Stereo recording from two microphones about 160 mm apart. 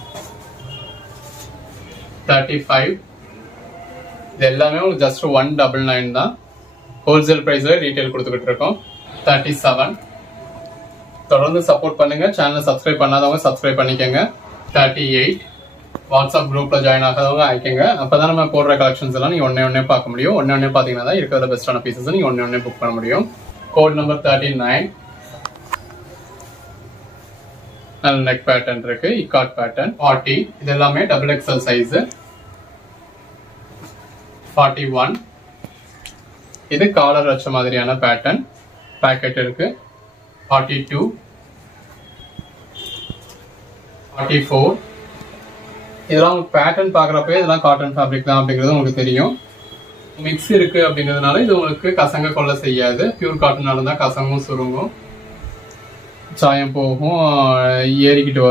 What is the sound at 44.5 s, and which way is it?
A man's voice, centre (ahead or behind).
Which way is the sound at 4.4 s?
Centre (ahead or behind).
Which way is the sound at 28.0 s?
Centre (ahead or behind).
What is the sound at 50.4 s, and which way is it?
A man's voice, centre (ahead or behind).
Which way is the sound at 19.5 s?
5° right (ahead or behind).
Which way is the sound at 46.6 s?
10° right (ahead or behind).